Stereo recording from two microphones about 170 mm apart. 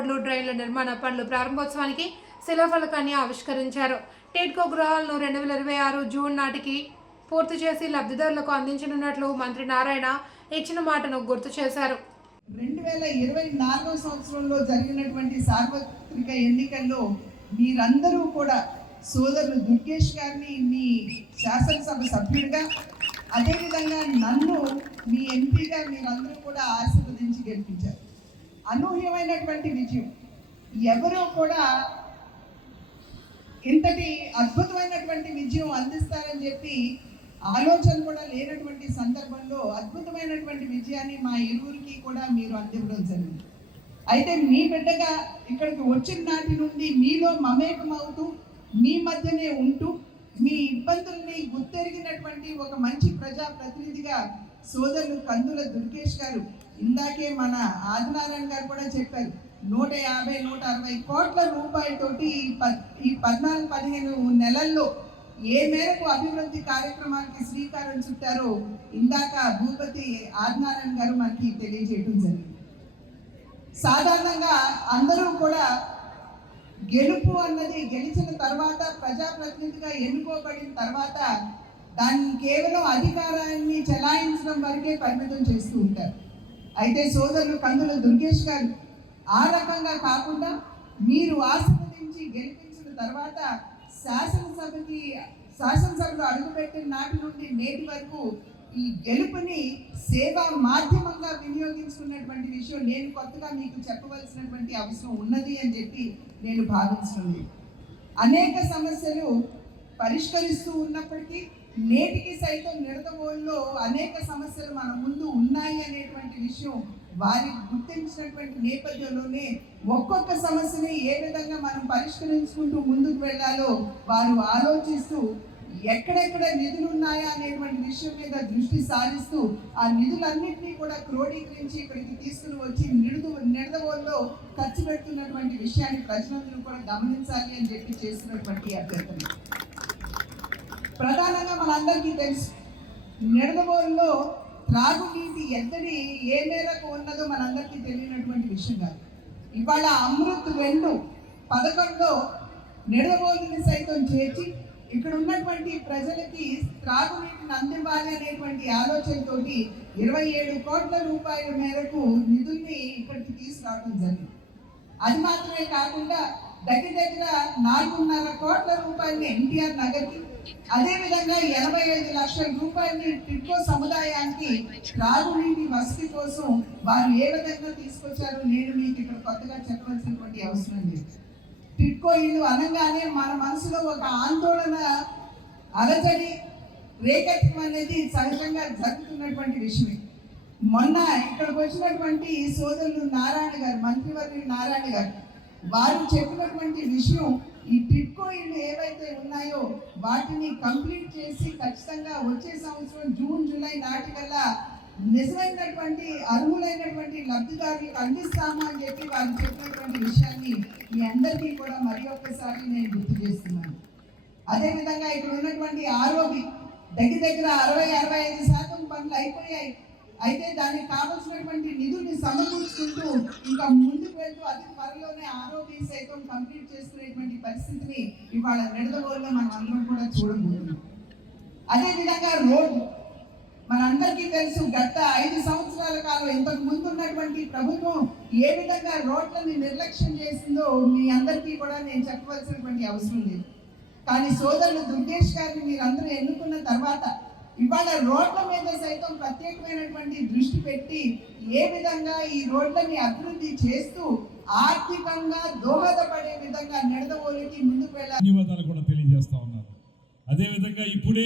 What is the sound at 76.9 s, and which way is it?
Speech, 35° right (ahead or behind).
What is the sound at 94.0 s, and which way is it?
Speech, 35° right (ahead or behind).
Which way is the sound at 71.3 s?
35° right (ahead or behind).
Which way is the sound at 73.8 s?
35° right (ahead or behind).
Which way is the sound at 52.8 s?
35° right (ahead or behind).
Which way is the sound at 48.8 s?
35° right (ahead or behind).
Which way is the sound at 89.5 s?
35° right (ahead or behind).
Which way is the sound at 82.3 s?
30° right (ahead or behind).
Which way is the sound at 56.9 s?
35° right (ahead or behind).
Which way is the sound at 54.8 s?
35° right (ahead or behind).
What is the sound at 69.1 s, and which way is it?
A man's voice, 35° right (ahead or behind).